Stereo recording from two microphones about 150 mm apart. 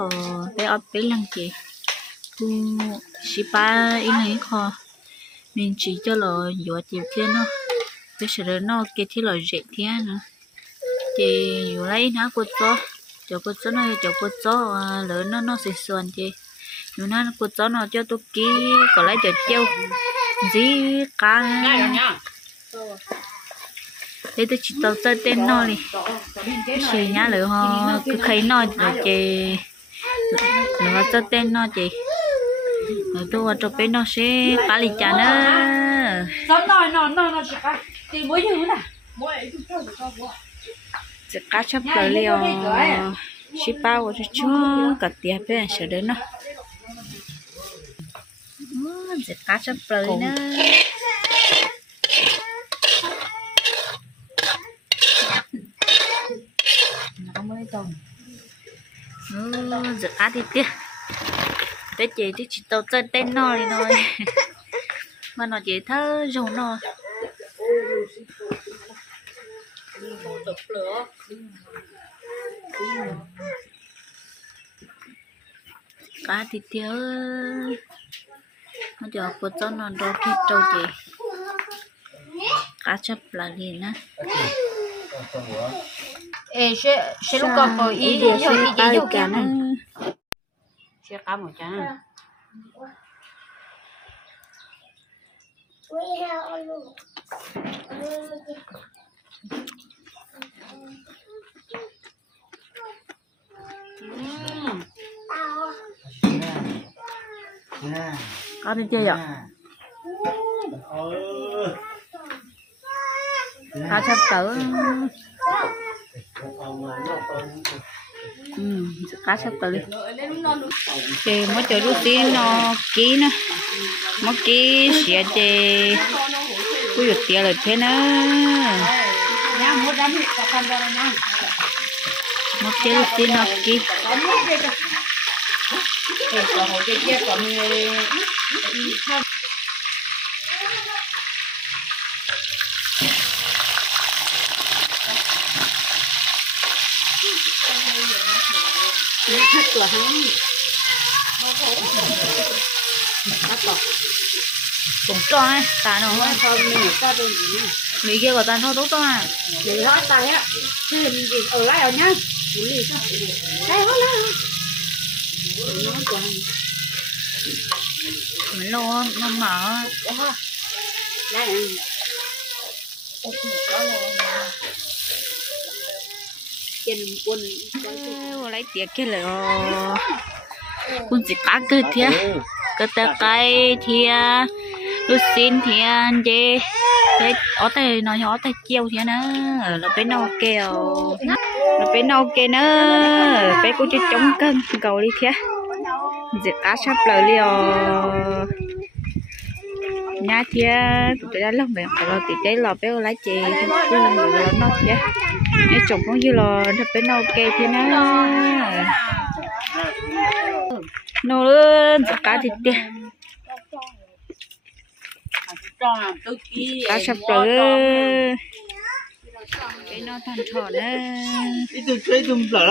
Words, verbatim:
어, 내 앞에 lăng chị cu shipa in này kho mình chỉ cho là dọa chiều kia nó bây giờ nó kia thì là dễ thế nữa chị dụ lấy nó cột gió cho cột gió nó cho cột gió lớn nó nó sẽ xuân chị dụ nó cột gió nó cho tôi kí còn lấy cho treo gì cá đây tôi chỉ tao tên tên nó đi chỉ nhá lửa ho cứ thấy nó rồi chị nó cho tên nó chị rồi tôi vào trong bên nó sẽ cá lì chả nữa nó nói nó nó nó chỉ cá thì mới như thế nào chỉ cá chấm lời liều chỉ bao cho chú cả tiệp bên sẽ đến nó chỉ cá chấm lời nữa nó mới trồng giật cá thì tiếc bé chị thì chỉ tao chân tên nó đi thôi mà nó chỉ thơ dùng nó cá thì tiếc nó giờ cô cho nó đo cái trâu chị cá chấp là liền á ê sẽ sẽ lúc còn có ý gì ý gì yêu cả nó sẽ cá một chén cá đi chơi à cá sắp tới ừ cá sắp tới thì mỗi chỗ rút tiền nó ký nữa mỗi ký xịt thì cứ được tiền là thế nữa mỗi chỗ rút tiền nó ký hết rồi hả? Cũng to ấy, ta nó không? Lý kia của ta nó tốt to à? Lý hóa tay á, chứ hình gì ở lại ở nhá. Lý sao? Đây hóa lại. Nó còn mình lo nó mở. Đây. Lấy tiền cái là con chỉ cá cơ thia cơ ta cái thia lúc xin thia gì thế ở đây nói ở đây chiêu thia nữa là bé nâu kèo là bé nâu kèo nữa bé cũng chỉ chống cân cầu đi thia chỉ cá sắp lời liều nhá thia tụi đã lắm vậy còn thì cái lò bé lấy chè cũng là nó thia cái trồng cũng như là nó phải nấu kê thế nó nấu lên cá thịt đi cá sắp tới cái nó thon thon đấy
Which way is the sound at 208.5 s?
10° right (ahead or behind).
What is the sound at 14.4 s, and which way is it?
Speech, 5° right (ahead or behind).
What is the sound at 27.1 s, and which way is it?
Speech, 5° right (ahead or behind).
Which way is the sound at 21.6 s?
40° right (ahead or behind).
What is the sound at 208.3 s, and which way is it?
Speech, 15° left (ahead or behind).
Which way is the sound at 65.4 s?
Centre (ahead or behind).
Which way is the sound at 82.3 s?
Centre (ahead or behind).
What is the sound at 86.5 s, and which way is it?
A child's voice, 20° left (ahead or behind).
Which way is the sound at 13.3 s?
5° right (ahead or behind).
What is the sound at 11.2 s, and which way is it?
A child's voice, centre (ahead or behind).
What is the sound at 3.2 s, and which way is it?
Speech, centre (ahead or behind).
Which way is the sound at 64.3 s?
45° left (ahead or behind).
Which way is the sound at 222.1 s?
40° left (ahead or behind).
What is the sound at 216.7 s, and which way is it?
Speech, centre (ahead or behind).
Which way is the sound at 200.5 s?
5° right (ahead or behind).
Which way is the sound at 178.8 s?
Centre (ahead or behind).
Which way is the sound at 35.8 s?
10° right (ahead or behind).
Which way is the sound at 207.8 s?
15° right (ahead or behind).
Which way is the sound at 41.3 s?
10° right (ahead or behind).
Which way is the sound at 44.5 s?
10° right (ahead or behind).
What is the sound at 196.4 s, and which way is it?
Speech, centre (ahead or behind).